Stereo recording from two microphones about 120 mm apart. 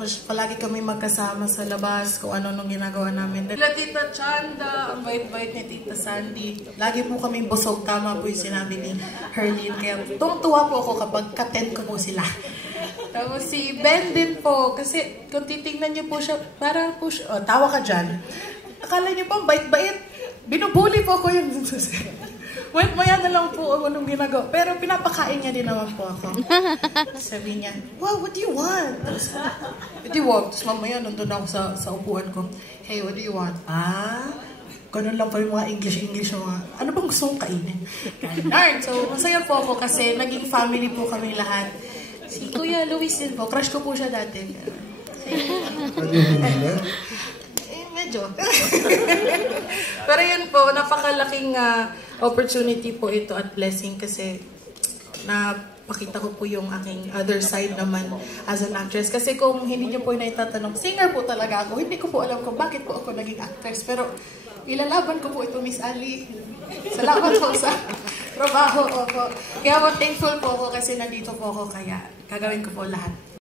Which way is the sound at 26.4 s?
Centre (ahead or behind).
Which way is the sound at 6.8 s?
15° left (ahead or behind).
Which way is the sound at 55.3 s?
25° left (ahead or behind).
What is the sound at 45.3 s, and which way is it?
Speech, 5° left (ahead or behind).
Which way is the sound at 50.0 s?
20° left (ahead or behind).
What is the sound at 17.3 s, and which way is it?
A woman's voice, 25° left (ahead or behind).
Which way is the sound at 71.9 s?
15° left (ahead or behind).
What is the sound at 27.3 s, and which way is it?
A man's voice, 25° left (ahead or behind).